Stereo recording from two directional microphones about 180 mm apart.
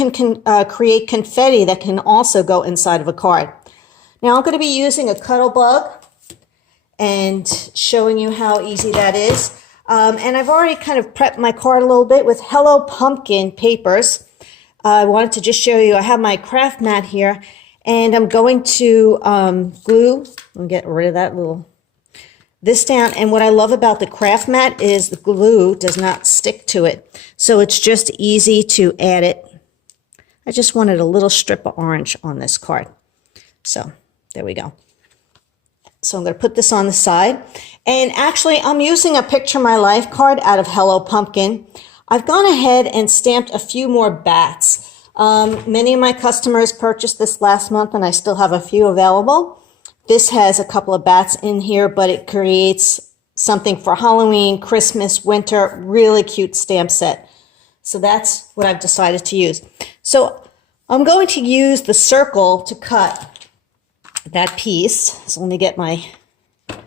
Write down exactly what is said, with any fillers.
can uh, create confetti that can also go inside of a card. Now I'm going to be using a Cuttlebug and showing you how easy that is. Um, and I've already kind of prepped my card a little bit with Hello Pumpkin papers. Uh, I wanted to just show you, I have my craft mat here, and I'm going to um, glue, I'll get rid of that little, this down. And what I love about the craft mat is the glue does not stick to it. So it's just easy to add it. I just wanted a little strip of orange on this card. So there we go. So I'm going to put this on the side. And actually, I'm using a Picture My Life card out of Hello Pumpkin. I've gone ahead and stamped a few more bats. Um, many of my customers purchased this last month, and I still have a few available. This has a couple of bats in here, but it creates something for Halloween, Christmas, winter, really cute stamp set. So that's what I've decided to use. So I'm going to use the circle to cut that piece. So let me get my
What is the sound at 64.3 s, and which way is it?
Speech, 35° left (ahead or behind).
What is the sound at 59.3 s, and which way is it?
A woman's voice, 30° left (ahead or behind).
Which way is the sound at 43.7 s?
35° left (ahead or behind).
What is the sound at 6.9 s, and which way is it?
Speech, 50° left (ahead or behind).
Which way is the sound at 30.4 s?
45° left (ahead or behind).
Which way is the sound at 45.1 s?
60° left (ahead or behind).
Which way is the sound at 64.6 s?
20° left (ahead or behind).